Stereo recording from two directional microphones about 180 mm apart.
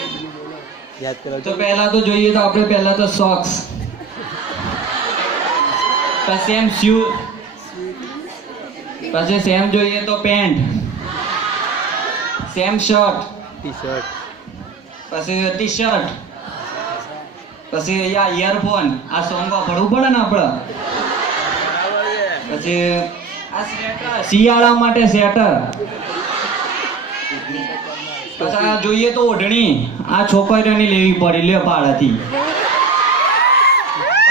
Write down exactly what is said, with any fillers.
યાદ કરો તો પહેલા તો જોઈએ તો આપણે પહેલા તો સોક્સ, પછી એમ શૂઝ, પછી સેમ જોઈએ તો pant, same shirt, T shirt, પછી ટી શર્ટ, પછી અહીંયા ઇયરફોન, આ સોંગ વાપરવું પડે ને આપણે, પછી આ સ્વેટર શિયાળા માટે સ્વેટર, પછી આ જોઈએ તો ઓઢણી, આ છોકરીઓની લેવી પડી લે પાડાથી.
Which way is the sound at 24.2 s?
40° left (ahead or behind).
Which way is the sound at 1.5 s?
40° left (ahead or behind).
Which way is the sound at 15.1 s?
40° left (ahead or behind).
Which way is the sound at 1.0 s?
20° left (ahead or behind).